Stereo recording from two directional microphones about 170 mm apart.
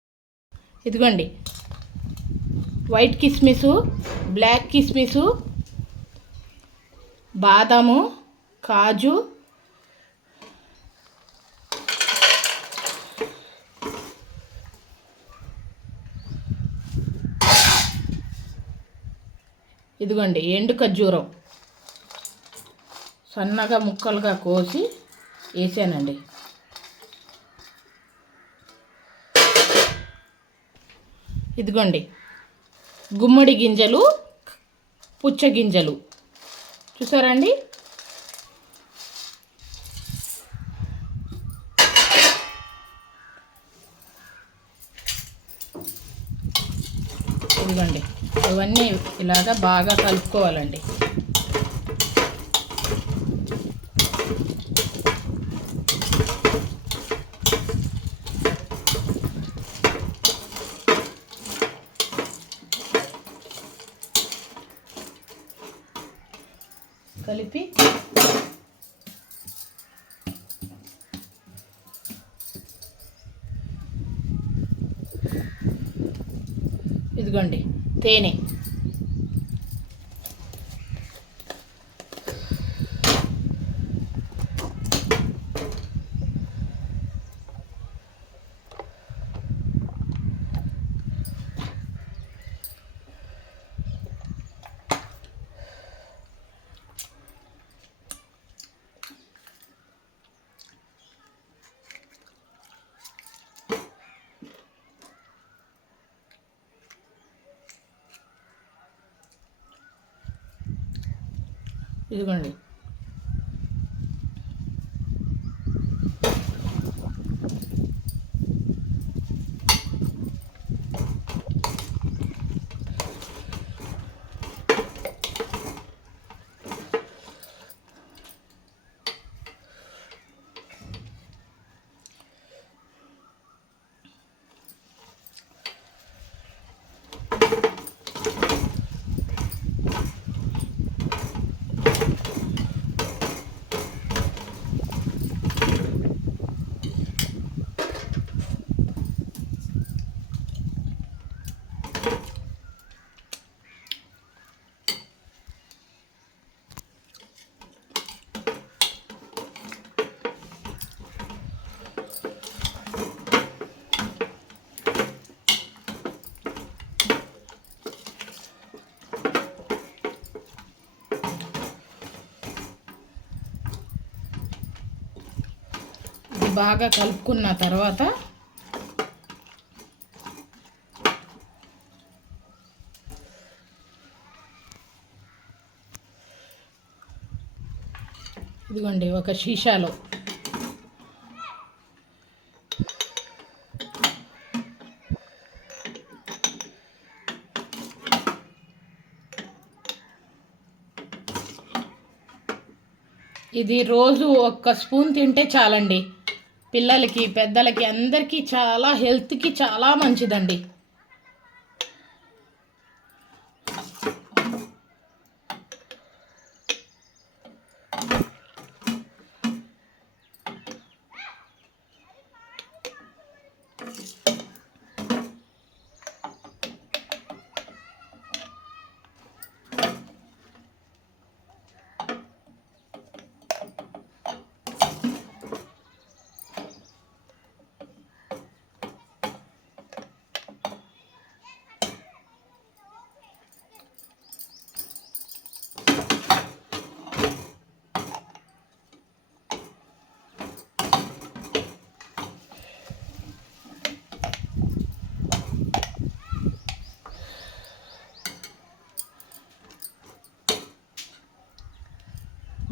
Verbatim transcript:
ఇదిగోండి white కిస్మిసు, black కిస్మిసు, బాదాము, కాజు, ఇదిగోండి ఎండు ఖర్జూరం సన్నగా ముక్కలుగా కోసి వేసానండి. ఇదిగోండి గుమ్మడి గింజలు, పుచ్చ గింజలు చూసారండి. ఇదిగోండి ఇవన్నీ ఇలాగా బాగా కలుపుకోవాలండి. కలిపి ఇదిగోండి తేనె, ఇదిగోండి బాగా కలుపుకున్న తర్వాత ఇదిగోండి ఒక షీషాలో ఇది రోజు ఒక్క స్పూన్ తింటే చాలండి. పిల్లలకి, పెద్దలకి, అందరికీ చాలా హెల్త్కి చాలా మంచిదండి.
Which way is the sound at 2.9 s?
40° right (ahead or behind).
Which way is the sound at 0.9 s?
50° right (ahead or behind).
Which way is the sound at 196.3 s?
25° right (ahead or behind).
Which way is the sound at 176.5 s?
50° right (ahead or behind).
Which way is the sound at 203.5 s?
35° right (ahead or behind).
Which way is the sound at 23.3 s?
30° right (ahead or behind).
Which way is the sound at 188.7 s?
35° right (ahead or behind).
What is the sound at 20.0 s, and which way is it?
Speech, 35° right (ahead or behind).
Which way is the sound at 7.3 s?
40° right (ahead or behind).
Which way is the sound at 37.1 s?
35° right (ahead or behind).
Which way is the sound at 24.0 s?
25° right (ahead or behind).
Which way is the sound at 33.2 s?
35° right (ahead or behind).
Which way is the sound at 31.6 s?
45° right (ahead or behind).